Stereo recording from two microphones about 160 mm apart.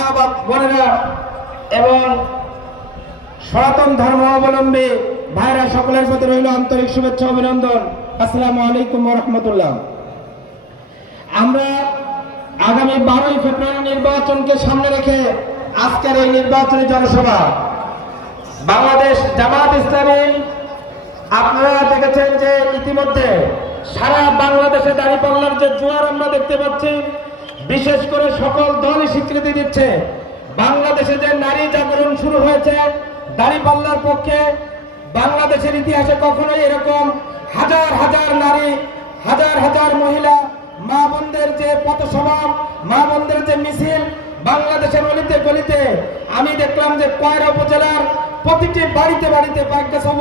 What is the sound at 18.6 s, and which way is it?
A man's voice, 5° right (ahead or behind).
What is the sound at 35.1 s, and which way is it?
A man's voice, 90° left.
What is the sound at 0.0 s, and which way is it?
A man's voice, 90° left.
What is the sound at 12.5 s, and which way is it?
A man's voice, 45° right (ahead or behind).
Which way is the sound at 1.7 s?
55° left (ahead or behind).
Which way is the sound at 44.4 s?
90° left.